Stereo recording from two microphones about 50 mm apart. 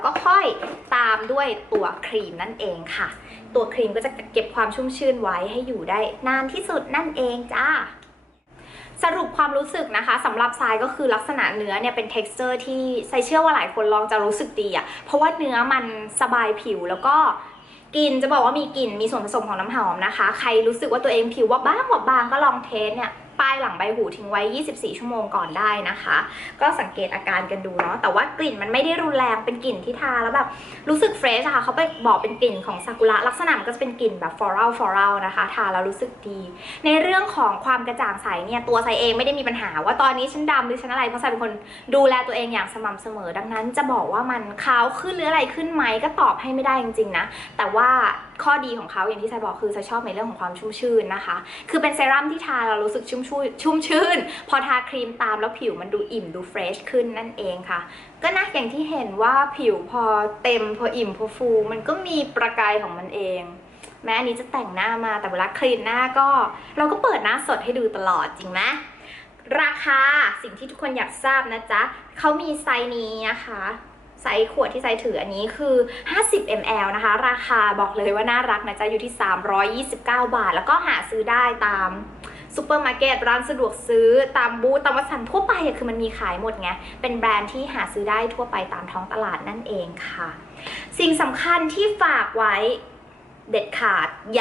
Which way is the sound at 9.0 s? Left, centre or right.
Centre.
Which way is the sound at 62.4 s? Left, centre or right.
Centre.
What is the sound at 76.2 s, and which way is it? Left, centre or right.
Speech, right.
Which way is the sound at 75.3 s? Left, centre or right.
Centre.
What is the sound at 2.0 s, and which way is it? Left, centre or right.
A woman's voice, centre.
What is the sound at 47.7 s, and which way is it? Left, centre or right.
A woman's voice, centre.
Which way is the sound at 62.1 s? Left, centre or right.
Right.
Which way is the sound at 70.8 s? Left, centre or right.
Centre.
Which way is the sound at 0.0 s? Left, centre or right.
Right.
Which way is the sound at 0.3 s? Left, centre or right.
Centre.